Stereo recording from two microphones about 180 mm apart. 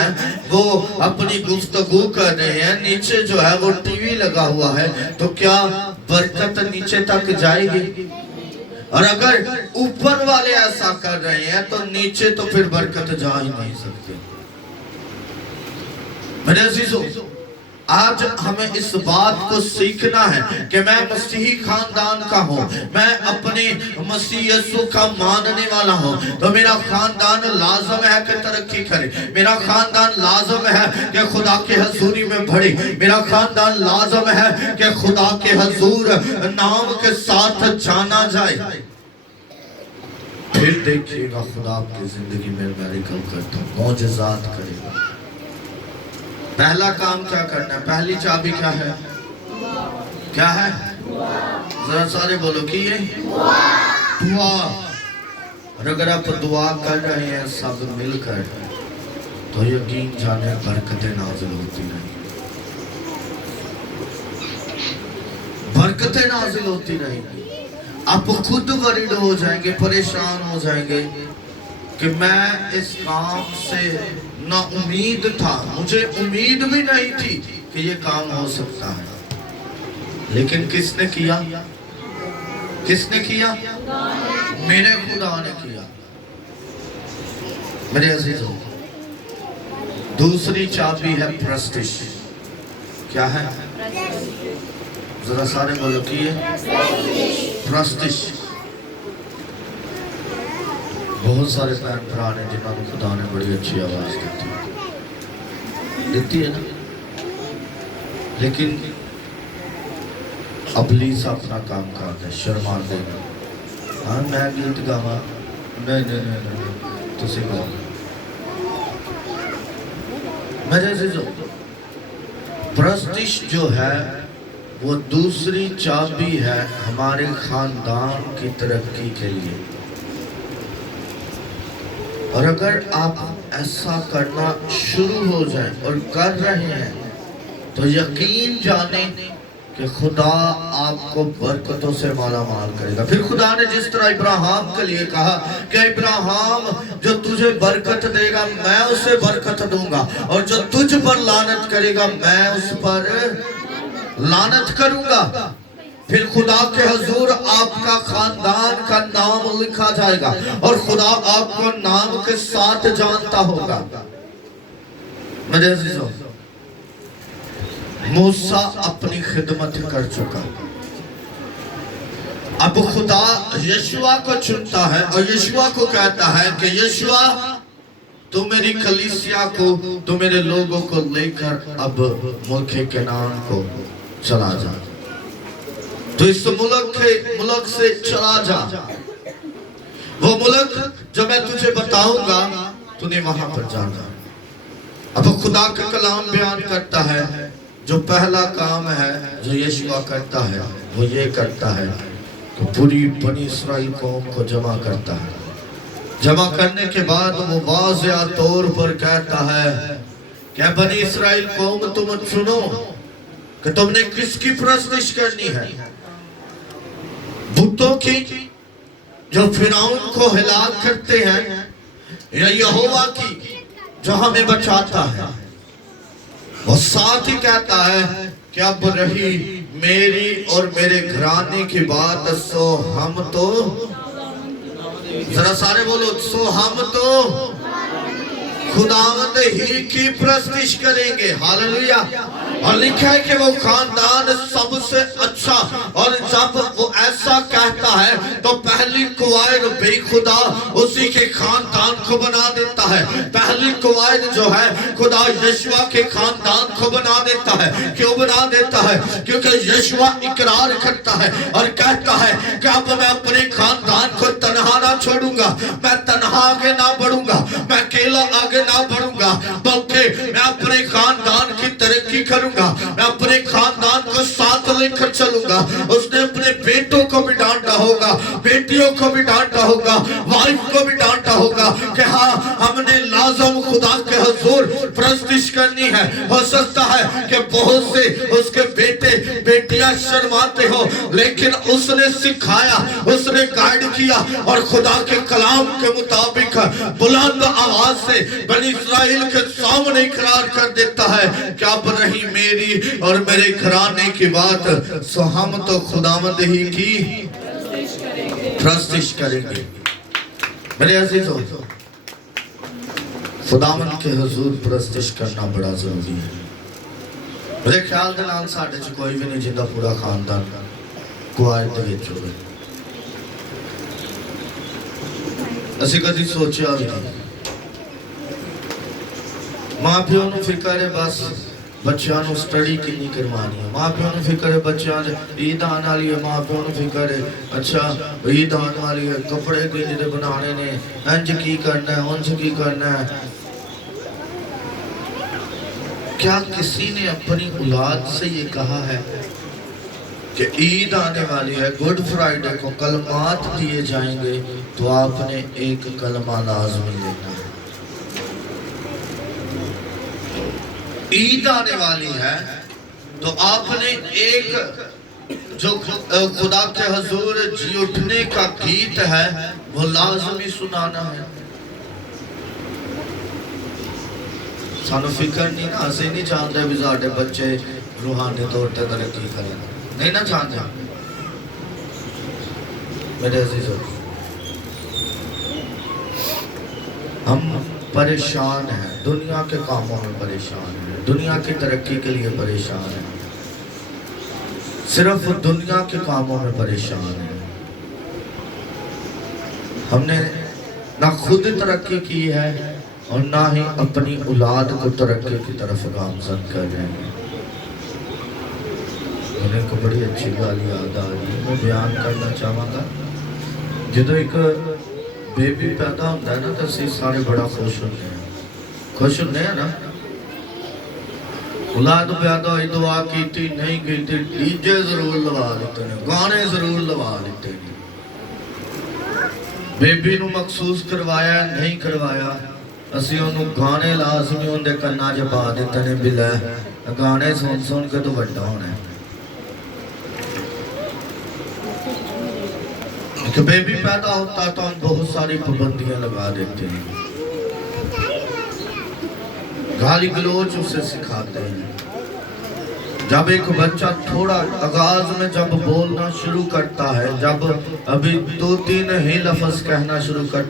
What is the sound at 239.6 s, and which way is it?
A man's voice, 40° left (ahead or behind).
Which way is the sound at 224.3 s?
40° left (ahead or behind).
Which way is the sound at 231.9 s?
35° left (ahead or behind).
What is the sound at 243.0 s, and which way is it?
A man's voice, 40° left (ahead or behind).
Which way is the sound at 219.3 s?
40° left (ahead or behind).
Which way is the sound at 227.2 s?
35° left (ahead or behind).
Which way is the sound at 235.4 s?
65° left (ahead or behind).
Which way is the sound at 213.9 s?
40° left (ahead or behind).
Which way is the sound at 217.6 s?
40° left (ahead or behind).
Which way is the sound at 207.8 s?
35° left (ahead or behind).